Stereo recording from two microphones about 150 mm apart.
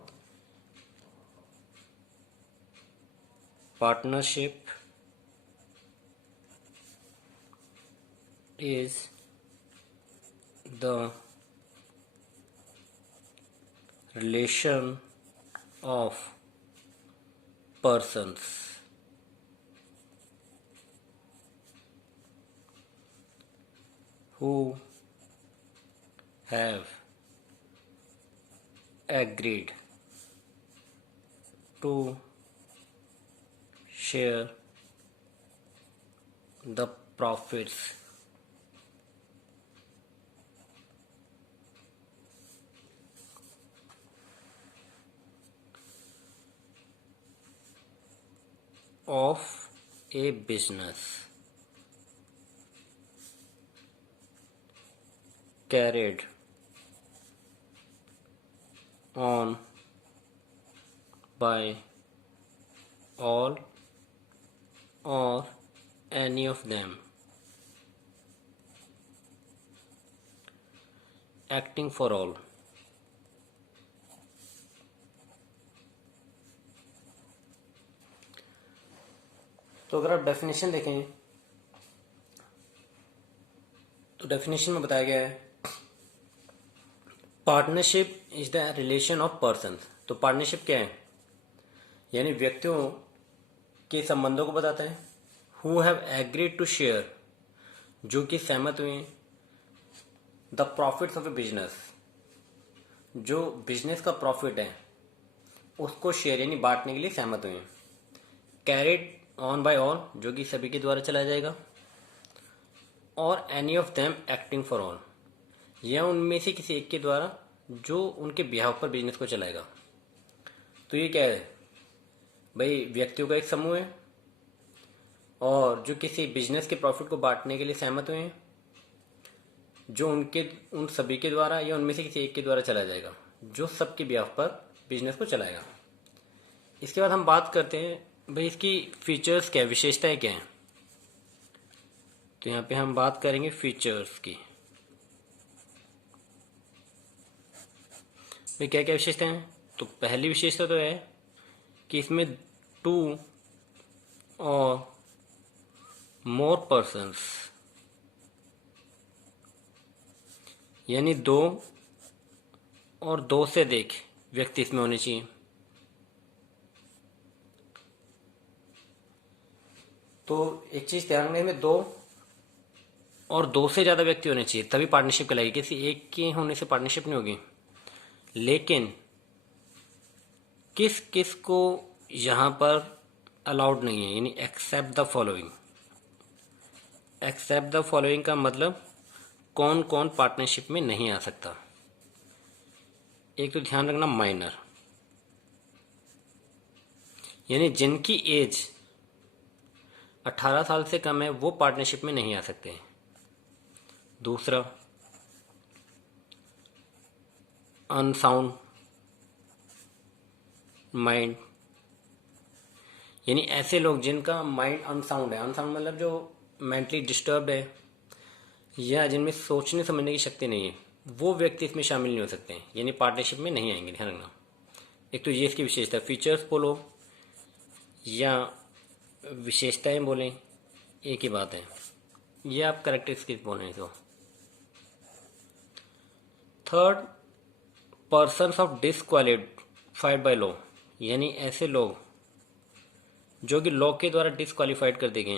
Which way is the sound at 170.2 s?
25° right (ahead or behind).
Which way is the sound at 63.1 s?
45° right (ahead or behind).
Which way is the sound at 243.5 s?
45° right (ahead or behind).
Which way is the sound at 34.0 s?
45° right (ahead or behind).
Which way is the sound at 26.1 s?
45° right (ahead or behind).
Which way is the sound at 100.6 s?
25° right (ahead or behind).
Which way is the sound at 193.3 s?
45° right (ahead or behind).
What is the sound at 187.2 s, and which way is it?
Speech, 40° right (ahead or behind).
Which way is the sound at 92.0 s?
30° right (ahead or behind).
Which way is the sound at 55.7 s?
45° right (ahead or behind).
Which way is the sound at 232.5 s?
35° right (ahead or behind).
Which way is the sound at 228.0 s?
45° right (ahead or behind).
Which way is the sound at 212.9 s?
40° right (ahead or behind).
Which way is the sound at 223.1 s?
35° right (ahead or behind).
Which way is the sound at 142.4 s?
45° right (ahead or behind).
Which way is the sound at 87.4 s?
30° right (ahead or behind).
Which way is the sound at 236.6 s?
45° right (ahead or behind).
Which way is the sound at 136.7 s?
30° right (ahead or behind).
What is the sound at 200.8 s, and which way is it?
Speech, 35° right (ahead or behind).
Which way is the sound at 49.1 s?
45° right (ahead or behind).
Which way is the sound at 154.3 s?
45° right (ahead or behind).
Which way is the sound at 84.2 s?
30° right (ahead or behind).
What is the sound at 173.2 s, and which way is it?
Speech, 40° right (ahead or behind).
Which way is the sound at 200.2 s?
35° right (ahead or behind).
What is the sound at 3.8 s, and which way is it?
Speech, 50° right (ahead or behind).